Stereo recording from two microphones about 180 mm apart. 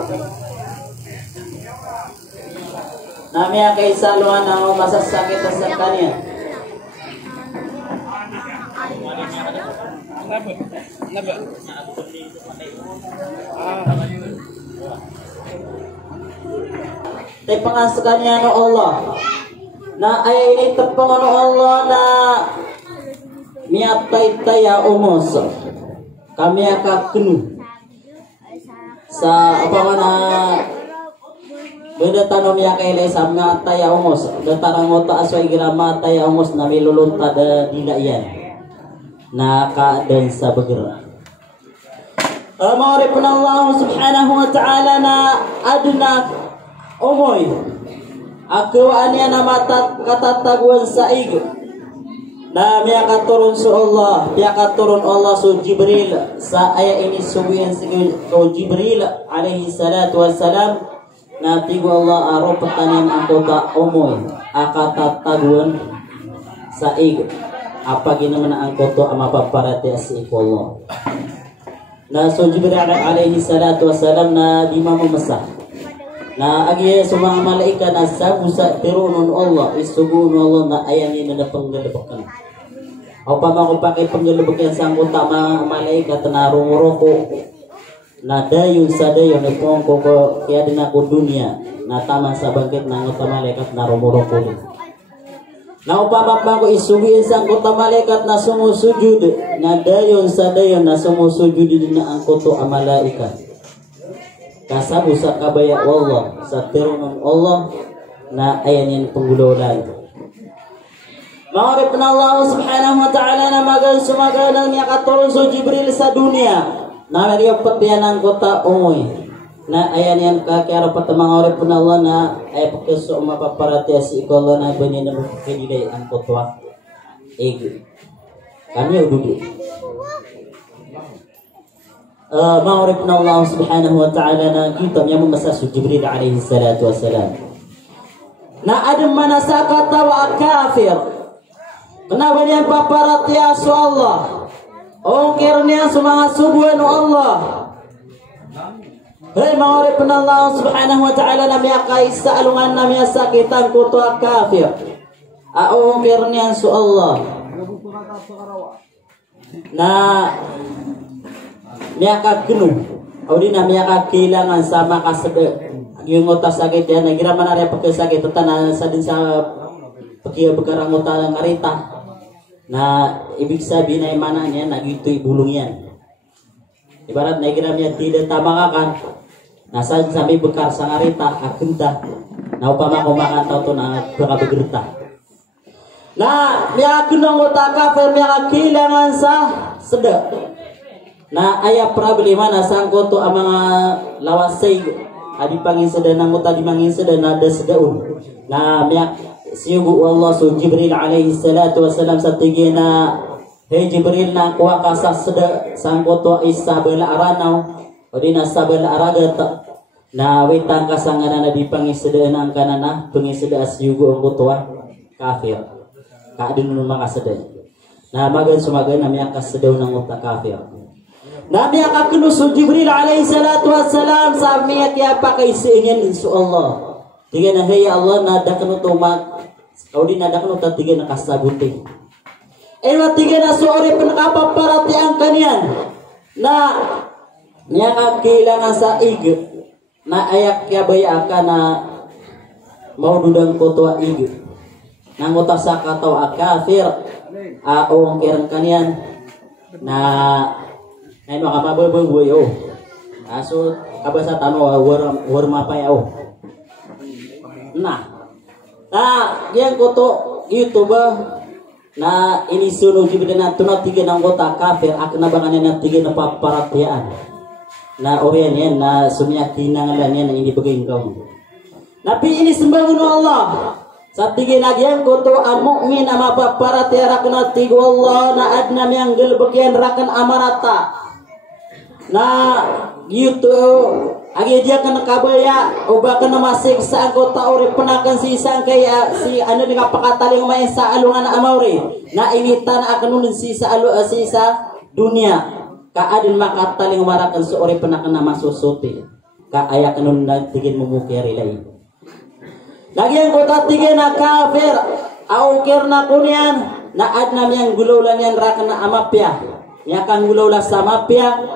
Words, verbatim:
Namanya kay saluan na masasakit sa kanya. Napa? Tay pangasakan niya ng Allah na ay initapang ng Allah na miyatay taya umos kami akakenu sa apa mana benda tanong niya kay lesam nga taya umos datarang mo ta asway grama taya umos na milulunta da dilayan na kaadaan sa bergerak. Amaripun Allah subhanahu wa ta'ala na aduna umoy akawaannya na mata katataguan sa igo na miya katurun sa Allah miya katurun Allah sa Jibril sa ayat ini suwihan sa Jibril alaihi salatu wassalam na tigo Allah aro petanim angkota umoy akatataguan sa igo apa ginaman ang koto ama paparati si Allah na so Jibril alaihi salatu wassalam na di mamamasa na agi semua malaikat na sabusa tirunun Allah isugun Allah na ayani na panggalabakan apa mau pakai panggalabakan sang utama malaikat na rumuroko na dayun sadayon na pongko ko kaya din ako dunia na tama sa bangkit ng utama malaikat na rumuroko na upama ko isugiin sang kota malaikat na sumusujud na dayon sa dayon na sumusujud din na ang koto ang malaikat kasabu sa kabaya Allah sa tirunong Allah na ayan yan panggulolan ma'arif na Allah subhanahu wa ta'ala na magal sumagalang niya katurun sa Jibril sa dunia na mariyapat yan ang kota umoy na ayan yan kakira pat ma'arif na Allah na ay pakiso mapaparati si Allah na banyan na mukilay ang kotwa ego kami ududu uh, ma'arif na Allah subhanahu wa ta'ala na kita niya mamasasu Jibril alaihi salatu wassalam na adam manasakata wa kafir kenapa niya paparati asu Allah ongkir niya sumaha subuhan Allah. Hei ma'arifun Allah subhanahu wa ta'ala na miya kay sa alungan na miya sakitan kutua kafir aungkir niyan su Allah na miyakag kinu o di na miyakag kailangan sa makasada yung utas sakit yan nagiraman na rin pagkasakit tatanan sa din sa pagkakarangutan ng arita na ibig sabihin na imana niya nagito ibulong yan ibarat nagiram yan tidak tama kan nasa sabi bekar sang arita akunda na upama kumakan tau to na pagkabagrita na miyakag nang utaka pero miyakag kailangan sa seda na ayah problema na sangko to ang mga lawasay adi pangin seda nang uta di mangin seda na ada sedaun na miyak siyugo Allah so Jibril alaihi salatu wassalam sa tigina hey Jibril na kuha ka sa seda sangko to isa bela aranaw o di na sa bela aragat na witang kasangana na di pangin seda nang kanana pangin seda siyugo ang kutuwa kafir kaadun mo makaseda na magan sumagan na miyak kasedaw ng uta kafir Nabi akan kenusuk Jibril alaihi salatu wassalam sa miyat ya pakai seingin insya Allah. Tiga na hey Allah nada kenutumak. Kau di nada kenut tiga na kasabuti. Ewa tiga na suore penakapa para tiang kanian. Na yang kehilangan sa ig. Na ayak kya baya akan na mau dudang kotua ig. Nang utasaka tau akafir. Aong kirang kanian. Na ay makababoy oh aso kabasa tano war war mapay oh nah ta yang koto YouTube na ini suno jibida na tuna tiga nang kota kafir akna bangannya na tiga na paparatian na orian yan na sumya kinangalan yan na ini bagay kau tapi ini sembahun Allah sa tiga na yang koto ang mu'min ama paparatian akna tiga Allah na adnam yang gelbekian rakan amarata na gitu agi dia kena kabaya oba kena masik sa anggota ore penakan si isang kaya si ano dengan pakataling may sa alungan amauri na initan akan nun si sa alu si sa dunia kaadin makataling marakan sa ore penakan na masusuti ka aya kanun tigin mumukiri lay lagi ang kota tigin na kafir aukir na kunyan na adnam yang gulaulan yan rakan na amapya ya kan gulaw la sama pia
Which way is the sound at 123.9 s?
15° right (ahead or behind).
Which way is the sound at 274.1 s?
15° left (ahead or behind).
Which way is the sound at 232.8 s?
15° left (ahead or behind).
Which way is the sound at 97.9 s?
15° left (ahead or behind).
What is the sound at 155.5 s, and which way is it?
Speech, 15° left (ahead or behind).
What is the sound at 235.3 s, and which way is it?
A man's voice, 20° right (ahead or behind).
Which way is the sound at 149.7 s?
15° left (ahead or behind).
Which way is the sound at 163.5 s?
15° left (ahead or behind).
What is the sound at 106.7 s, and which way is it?
Speech, 15° right (ahead or behind).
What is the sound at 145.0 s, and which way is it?
Speech, 15° left (ahead or behind).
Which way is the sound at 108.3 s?
15° left (ahead or behind).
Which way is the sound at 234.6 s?
15° left (ahead or behind).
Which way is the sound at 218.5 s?
20° right (ahead or behind).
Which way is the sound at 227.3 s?
20° right (ahead or behind).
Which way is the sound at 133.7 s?
20° right (ahead or behind).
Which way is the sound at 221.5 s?
15° left (ahead or behind).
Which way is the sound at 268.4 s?
20° right (ahead or behind).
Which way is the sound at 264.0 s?
20° right (ahead or behind).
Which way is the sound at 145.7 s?
15° right (ahead or behind).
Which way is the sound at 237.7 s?
15° left (ahead or behind).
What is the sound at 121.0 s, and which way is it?
A man's voice, 20° right (ahead or behind).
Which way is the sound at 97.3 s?
15° right (ahead or behind).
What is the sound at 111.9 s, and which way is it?
Speech, 15° left (ahead or behind).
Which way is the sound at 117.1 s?
20° right (ahead or behind).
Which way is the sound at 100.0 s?
20° right (ahead or behind).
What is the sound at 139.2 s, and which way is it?
A woman's voice, 15° left (ahead or behind).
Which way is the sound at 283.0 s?
15° left (ahead or behind).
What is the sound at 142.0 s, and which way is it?
A woman's voice, 15° left (ahead or behind).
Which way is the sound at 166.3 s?
15° left (ahead or behind).